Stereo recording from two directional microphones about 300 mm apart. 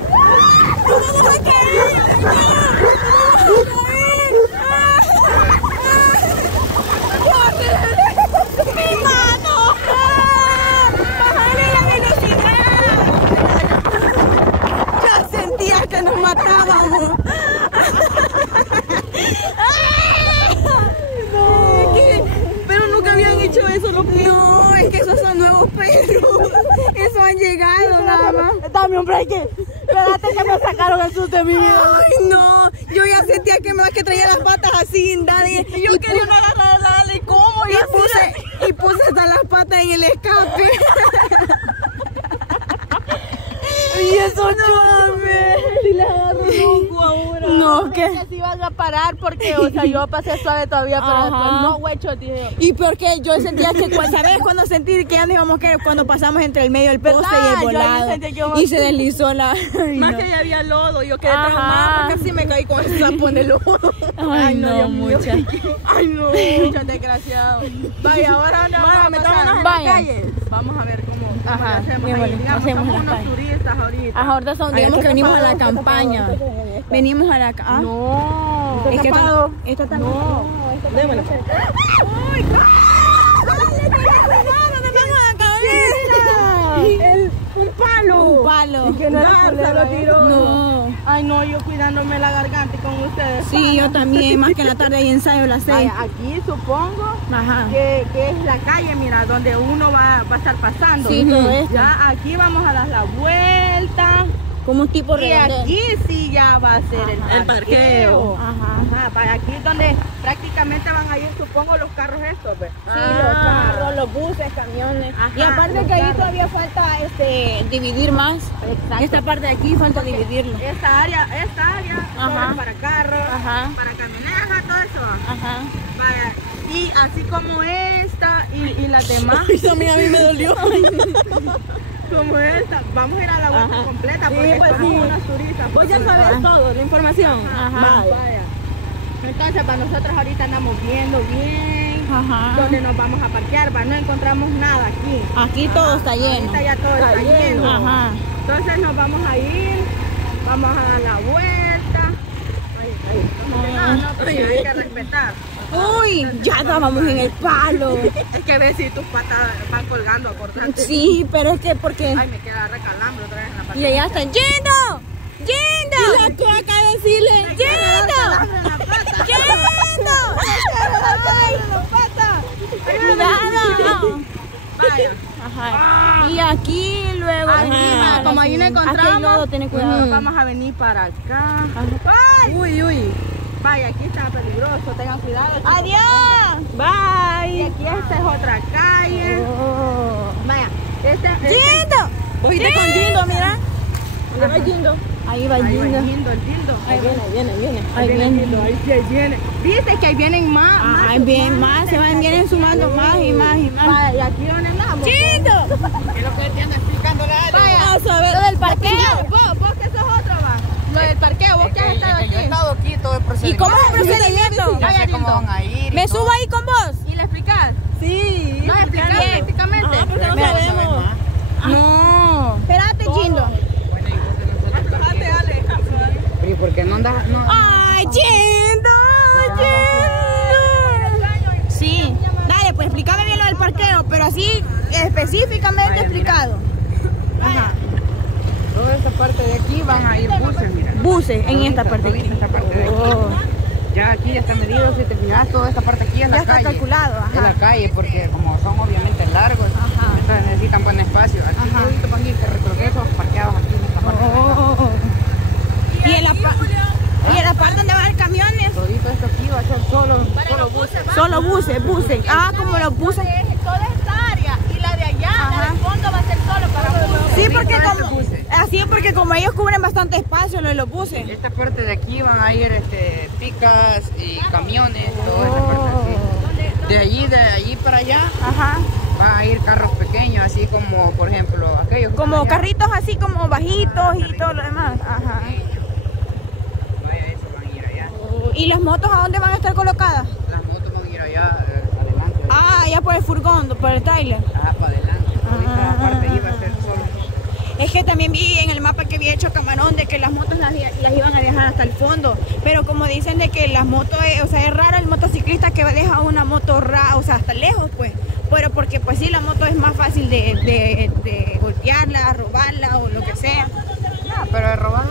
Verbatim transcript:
Han llegado nada más. Dame un break. Espérate que me sacaron el susto de mi vida. Ay, no. Yo ya sentía que me que traía las patas así, daddy. Y yo y quería una agarrar a Ale. ¿Cómo? Y, y puse, y puse hasta las patas en el escape. Y eso no, si le agarro loco ahora. No, ¿qué? Que se iban a parar porque, o sea, yo pasé suave todavía, pero después no, huecho, dije. Y porque yo sentía que, ¿sabes? Cuando sentí que ya no íbamos que cuando pasamos entre el medio del poste y el volado. Y se deslizó la... Ay, más no. Que ya había lodo, yo quedé traumada porque así me caí con el sapón de lodo. Ay, Ay no, no mucha. Ay, no. Muchas desgraciados. Vaya, ahora no, vamos a meternos en las calles. Vamos a ver cómo, cómo Ajá, hacemos ahí. Bueno, digamos, hacemos somos unos turistas ahorita. Ajá, ahorita son, digamos que venimos a la campaña. Venimos a la... ¿Ah? No. Es que esto, esto también... No. Démoslo. ¡Uy! ¡Dale, no me vengo a la cabeza! El, un palo. Un palo. ¿Y que no era lo tiró? No. Ay, no, yo cuidándome la garganta con ustedes. Sí, yo también. Más que en la tarde hay ensayo a las seis. Ay, aquí supongo Ajá. Que, que es la calle, mira, donde uno va, va a estar pasando. Sí, todo esto. Ya aquí vamos a dar la vuelta. Como un tipo de... Y aquí sí ya va a ser el, el parqueo. Ajá. Ajá. Para aquí donde prácticamente van a ir, supongo, los carros estos, ¿ves? Sí, ah. los carros, los buses, camiones. Ajá, y aparte que carros. Ahí todavía falta este dividir más. Exacto. Esta parte de aquí falta Porque dividirlo. Esta área, esta área es para carros, Ajá. para camionetas, todo eso. Ajá. Para... Y así como esta y, y las demás. Ay, también a mí me dolió. Como esta, vamos a ir a la vuelta Ajá. completa porque sí, pues somos sí. unas turistas. Vos ya sabes Ajá. todo, la información. Ajá. Vaya. Entonces para nosotros ahorita andamos viendo bien Ajá. dónde nos vamos a parquear, ¿va? No encontramos nada aquí. Aquí Ajá. todo está lleno. Ahorita ya todo está, está lleno. lleno. Ajá. Entonces nos vamos a ir, vamos a dar la vuelta. Ahí, ahí. No, no, porque hay que respetar. Uy, ya estábamos en el palo. Es que ves si tus patas van colgando a cortarte. Sí, pero es que porque... Ay, me queda recalambre otra vez en la pata. Y allá están, ¡Yendo! ¡Yendo! Y la tuaca a decirle, ¡Yendo! ¡Yendo! ¡Cuidado! Vaya. Ajá. Y aquí luego, ajá, como ahí no encontramos, aquí lodo, ten cuidado. Vamos a venir para acá. Bye. Uy, uy. Vaya, aquí está peligroso, tengan cuidado. Chicos. Adiós. Bye. Y aquí esta es otra calle. Oh. Vaya, esta es. ¡Gindo! Ojita con Gindo, mira. ¿Dónde va Gindo? Ahí va Gindo. Ahí va Gindo, el Gindo. Ahí viene, viene, viene. Ahí viene Gindo, ahí sí, ahí viene. Dice que ahí vienen más. Ah, ahí vienen más, se van, vienen sumando más y más y más. Vaya, y aquí donde andamos. ¡Gindo! ¿Qué es lo que te anda explicándole a él? Vaya, a ver. Lo del parqueo. Vos, vos que sos otro, va. Lo del parqueo, vos que has estado aquí. Yo he estado aquí, todo el procedimiento. ¿Y cómo es el procedimiento? Yo sé cómo van a ir. ¿Me subo ahí con vos? ¿Y le explicás? Sí. ¿No le explicás prácticamente? Ah, porque no sabemos. No. Espérate, Gindo. ¿Y por qué no andas? No, ¡ay, Gindo! ¡Gindo! Sí. Dale, pues explícame bien lo del parqueo, pero así específicamente explicado. Ajá. Toda esta parte de aquí van a ir buses, mira. Buses en esta parte de aquí. Esta parte de aquí. Oh. Ya aquí ya está medido, si te fijas, toda esta parte aquí es la calle. Ya está calculado, ajá. Es la calle, porque como son obviamente largos, ajá, entonces necesitan buen espacio. Aquí todito van a ir retrocesos parqueados aquí en esta parte. Oh. De y en la y en la parte donde van los camiones. Todito esto aquí va a ser solo, solo buses. Solo buses, buses. Ah, como los buses. Toda esta área y la de allá, ajá, la del fondo va a ser solo para buses. Sí, porque como así es porque como ellos cubren bastante espacio lo de los buses. Esta parte de aquí van a ir este picas y camiones, oh, toda esta parte así. De allí, de allí para allá, ajá, van a ir carros pequeños, así como por ejemplo aquellos. Como carritos así como bajitos y todo lo demás. Ajá. ¿Y las motos a dónde van a estar colocadas? Las motos van a ir allá, eh, adelante. Ah, allá por el furgón, por el trailer. Ah, para adelante. Ah. Esta parte iba a ser solo. Es que también vi en el mapa que había hecho Camarón de que las motos las, las iban a dejar hasta el fondo. Pero como dicen de que las motos, o sea, es raro el motociclista que deja una moto ra, o sea, hasta lejos, pues. Pero porque pues sí, la moto es más fácil de, de, de golpearla, robarla o lo que sea. No, pero robarla.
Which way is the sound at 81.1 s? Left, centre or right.
Right.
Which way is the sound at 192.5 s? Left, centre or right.
Right.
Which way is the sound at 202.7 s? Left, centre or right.
Right.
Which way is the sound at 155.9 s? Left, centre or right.
Centre.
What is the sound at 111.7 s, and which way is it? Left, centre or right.
Speech, right.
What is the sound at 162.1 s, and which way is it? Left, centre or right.
Speech, right.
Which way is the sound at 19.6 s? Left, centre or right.
Centre.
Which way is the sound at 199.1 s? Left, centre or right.
Right.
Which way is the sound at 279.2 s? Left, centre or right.
Left.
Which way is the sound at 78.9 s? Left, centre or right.
Right.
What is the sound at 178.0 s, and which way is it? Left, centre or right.
Speech, right.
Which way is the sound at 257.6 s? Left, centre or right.
Left.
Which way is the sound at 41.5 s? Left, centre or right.
Left.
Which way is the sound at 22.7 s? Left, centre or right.
Left.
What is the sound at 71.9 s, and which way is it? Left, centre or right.
A woman's voice, right.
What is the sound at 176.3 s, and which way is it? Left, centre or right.
Speech, centre.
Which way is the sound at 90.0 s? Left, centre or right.
Right.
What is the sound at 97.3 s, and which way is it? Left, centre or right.
A woman's voice, right.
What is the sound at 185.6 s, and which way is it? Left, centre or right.
Speech, right.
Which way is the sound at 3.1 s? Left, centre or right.
Left.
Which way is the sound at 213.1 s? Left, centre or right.
Centre.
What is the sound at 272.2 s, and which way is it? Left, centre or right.
Speech, left.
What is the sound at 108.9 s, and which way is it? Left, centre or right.
A woman's voice, right.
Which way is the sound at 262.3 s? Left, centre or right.
Centre.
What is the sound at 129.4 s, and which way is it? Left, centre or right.
Speech, right.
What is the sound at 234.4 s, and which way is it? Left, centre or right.
Speech, centre.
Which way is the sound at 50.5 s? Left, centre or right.
Centre.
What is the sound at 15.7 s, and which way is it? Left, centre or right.
Chatter, left.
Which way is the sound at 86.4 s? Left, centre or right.
Right.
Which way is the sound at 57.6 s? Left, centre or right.
Centre.